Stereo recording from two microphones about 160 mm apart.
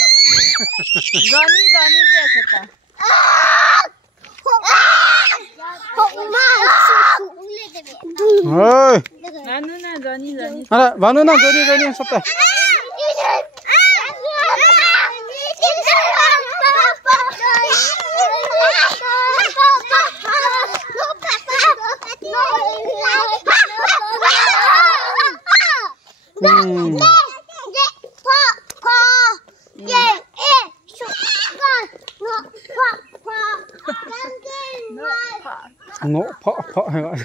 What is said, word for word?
Gani gani कैसे था? Oi. Gani na gani gani. Ada, gani na gani gani sate. Hmm. No, pa pa.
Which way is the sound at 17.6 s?
20° left (ahead or behind).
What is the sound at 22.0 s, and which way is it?
Children playing, 5° right (ahead or behind).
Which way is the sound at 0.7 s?
15° right (ahead or behind).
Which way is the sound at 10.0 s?
90° left.